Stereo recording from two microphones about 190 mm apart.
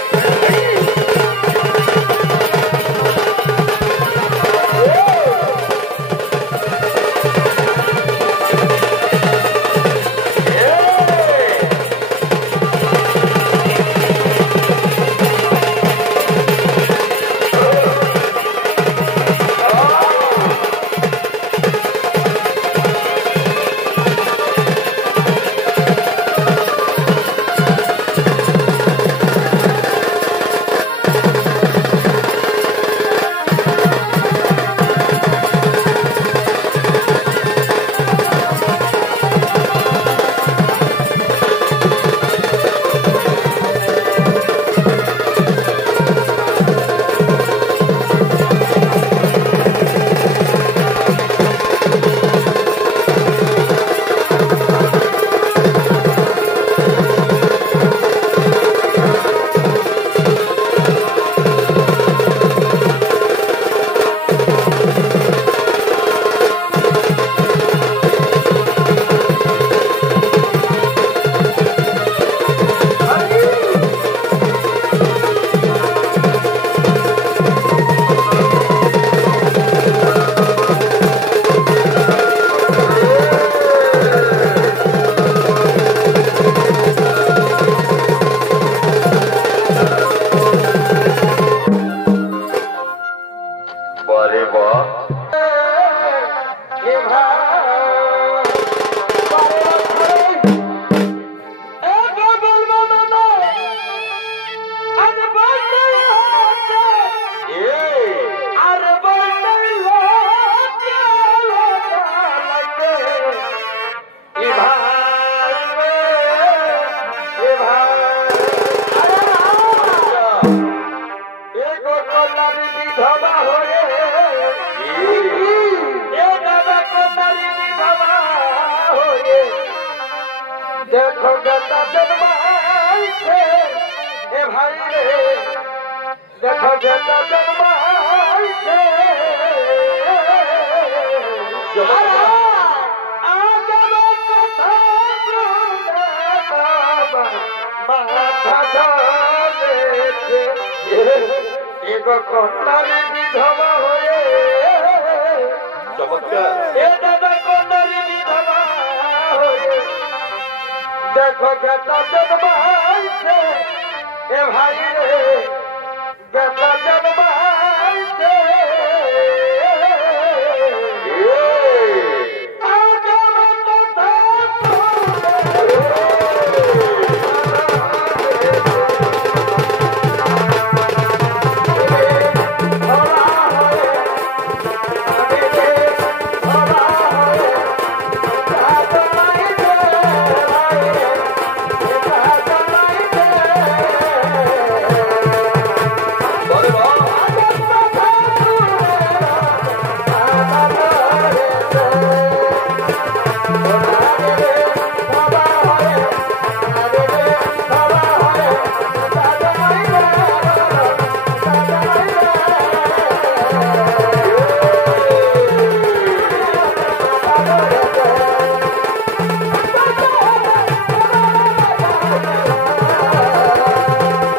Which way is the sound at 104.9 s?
35° left (ahead or behind).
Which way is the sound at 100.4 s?
Centre (ahead or behind).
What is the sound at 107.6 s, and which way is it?
Music, 35° left (ahead or behind).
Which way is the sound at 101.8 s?
35° left (ahead or behind).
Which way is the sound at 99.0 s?
Centre (ahead or behind).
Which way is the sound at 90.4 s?
5° left (ahead or behind).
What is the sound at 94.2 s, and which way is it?
Music, 25° left (ahead or behind).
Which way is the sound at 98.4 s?
Centre (ahead or behind).